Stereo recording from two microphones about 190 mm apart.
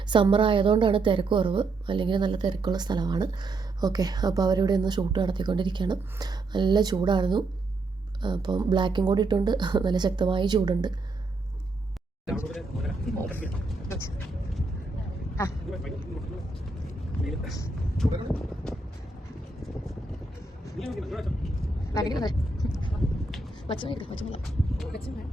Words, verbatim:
Summer ആയതുകൊണ്ടാണ് തിരക്ക് കുറവ്, അല്ലെങ്കിൽ നല്ല തിരക്കുള്ള സ്ഥലമാണ്. ഓക്കെ, അപ്പോൾ അവരിവിടെ നിന്ന് ഷൂട്ട് നടത്തിക്കൊണ്ടിരിക്കുകയാണ്. നല്ല ചൂടായിരുന്നു. അപ്പം ബ്ലാക്കും കൂടി ഇട്ടുകൊണ്ട് നല്ല ശക്തമായ ചൂടുണ്ട്.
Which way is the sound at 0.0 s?
25° right (ahead or behind).